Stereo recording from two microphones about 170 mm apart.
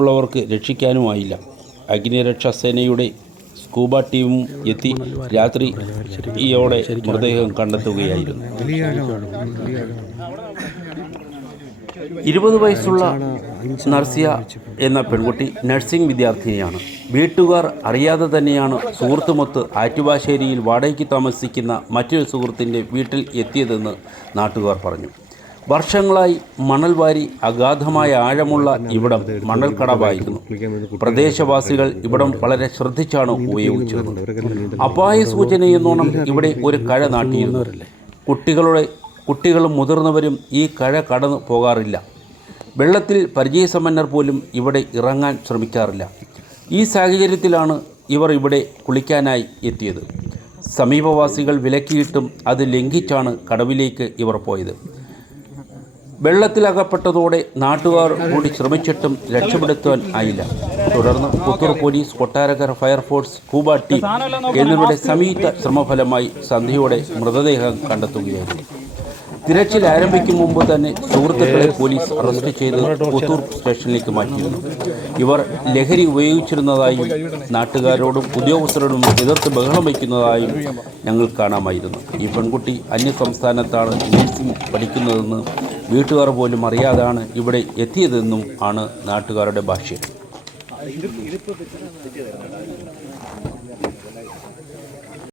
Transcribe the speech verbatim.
ഉള്ളവർക്ക് രക്ഷിക്കാനുമായില്ല. അഗ്നിരക്ഷാസേനയുടെ സ്കൂബ ടീമും എത്തി രാത്രിയോടെ മൃതദേഹം കണ്ടെത്തുകയായിരുന്നു. ഇരുപത് വയസ്സുള്ള നർസിയ എന്ന പെൺകുട്ടി നഴ്സിംഗ് വിദ്യാർത്ഥിനിയാണ്. വീട്ടുകാർ അറിയാതെ തന്നെയാണ് സുഹൃത്തുമൊത്ത് ആറ്റുവാശ്ശേരിയിൽ വാടകയ്ക്ക് താമസിക്കുന്ന മറ്റൊരു സുഹൃത്തിൻ്റെ വീട്ടിൽ എത്തിയതെന്ന് നാട്ടുകാർ പറഞ്ഞു. വർഷങ്ങളായി മണൽ വാരി അഗാധമായ ആഴമുള്ള ഇവിടം മണൽക്കടവായിരുന്നു. പ്രദേശവാസികൾ ഇവിടം വളരെ ശ്രദ്ധിച്ചാണ് ഉപയോഗിച്ചിരുന്നത്. അപായ സൂചനയെന്നോണം ഇവിടെ ഒരു കഴ നാട്ടിയിരുന്നു. കുട്ടികളുടെ കുട്ടികളും മുതിർന്നവരും ഈ കഴ കടന്നു പോകാറില്ല. വെള്ളത്തിൽ പരിചയസമ്പന്നർ പോലും ഇവിടെ ഇറങ്ങാൻ ശ്രമിക്കാറില്ല. ഈ സാഹചര്യത്തിലാണ് ഇവർ ഇവിടെ കുളിക്കാനായി എത്തിയത്. സമീപവാസികൾ വിലക്കിയിട്ടും അത് ലംഘിച്ചാണ് കടവിലേക്ക് ഇവർ പോയത്. വെള്ളത്തിലകപ്പെട്ടതോടെ നാട്ടുകാർ കൂടി ശ്രമിച്ചിട്ടും രക്ഷപ്പെടുത്താൻ ആയില്ല. തുടർന്ന് Puthur police, Kottarakkara fire force, scuba team എന്നിവരുടെ സംയുക്ത ശ്രമഫലമായി സന്ധ്യയോടെ മൃതദേഹം കണ്ടെത്തുകയായിരുന്നു. തിരച്ചിൽ ആരംഭിക്കും മുമ്പ് തന്നെ സുഹൃത്തുക്കളെ പോലീസ് അറസ്റ്റ് ചെയ്ത് പുത്തൂർ സ്റ്റേഷനിലേക്ക് മാറ്റിയിരുന്നു. ഇവർ ലഹരി ഉപയോഗിച്ചിരുന്നതായും നാട്ടുകാരോടും ഉദ്യോഗസ്ഥരോടും എതിർത്ത് ബഹളം വയ്ക്കുന്നതായും ഞങ്ങൾ കാണാമായിരുന്നു. ഈ പെൺകുട്ടി അന്യസംസ്ഥാനത്താണ് നഴ്സിംഗ് പഠിക്കുന്നതെന്ന് വീട്ടുകാർ പോലും അറിയാതാണ് ഇവിടെ എത്തിയതെന്നും ആണ് നാട്ടുകാരുടെ ഭാഷ്യം.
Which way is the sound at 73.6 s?
30° left (ahead or behind).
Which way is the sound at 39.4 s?
25° left (ahead or behind).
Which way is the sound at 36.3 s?
25° left (ahead or behind).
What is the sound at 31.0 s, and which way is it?
A man's voice, 25° left (ahead or behind).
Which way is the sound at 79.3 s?
5° left (ahead or behind).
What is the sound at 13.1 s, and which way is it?
Speech, 70° left (ahead or behind).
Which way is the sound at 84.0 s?
40° right (ahead or behind).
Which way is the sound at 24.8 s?
15° left (ahead or behind).